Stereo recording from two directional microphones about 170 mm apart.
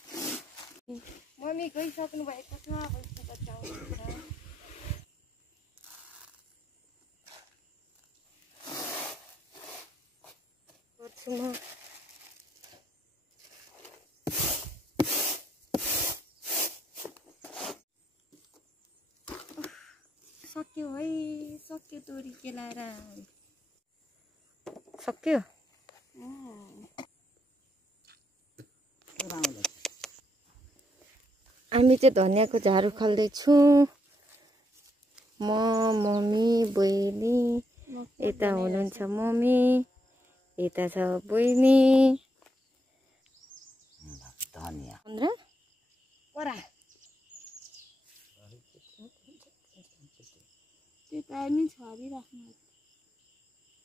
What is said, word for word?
Mummy गइसक्नु भएको छ, अब यसो बचाउनु छ। म सक्यो है, सक्यो तोरी केलाएर सक्यो। हामी चाहिँ धनियाँको झारू खल्दैछौँ। म मम्मी बहिनी यता हुनुहुन्छ, मम्मी यता छ बहिनी। धनियाँ पन्ध्र परा त्यो टाइमै छरिराख्नु।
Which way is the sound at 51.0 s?
Centre (ahead or behind).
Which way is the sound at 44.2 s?
Centre (ahead or behind).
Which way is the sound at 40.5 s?
10° right (ahead or behind).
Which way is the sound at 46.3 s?
5° right (ahead or behind).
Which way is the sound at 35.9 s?
25° right (ahead or behind).